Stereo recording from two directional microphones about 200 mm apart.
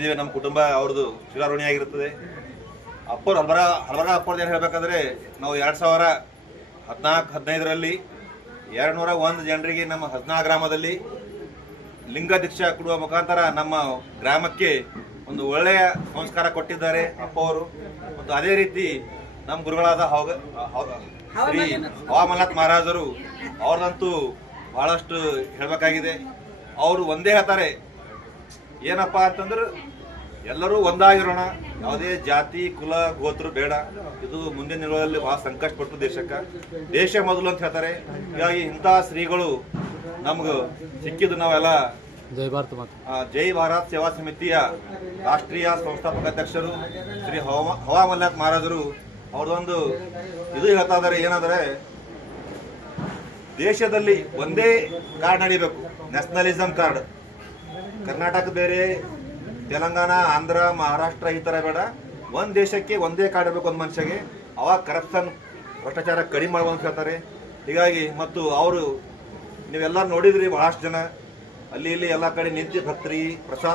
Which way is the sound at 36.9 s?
10° right (ahead or behind).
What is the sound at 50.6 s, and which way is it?
A man's voice, 10° right (ahead or behind).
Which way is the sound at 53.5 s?
10° right (ahead or behind).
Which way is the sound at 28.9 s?
5° right (ahead or behind).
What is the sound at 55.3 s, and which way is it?
Speech, 15° right (ahead or behind).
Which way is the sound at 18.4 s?
5° right (ahead or behind).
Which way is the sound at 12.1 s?
10° right (ahead or behind).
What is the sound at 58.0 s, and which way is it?
Speech, 15° right (ahead or behind).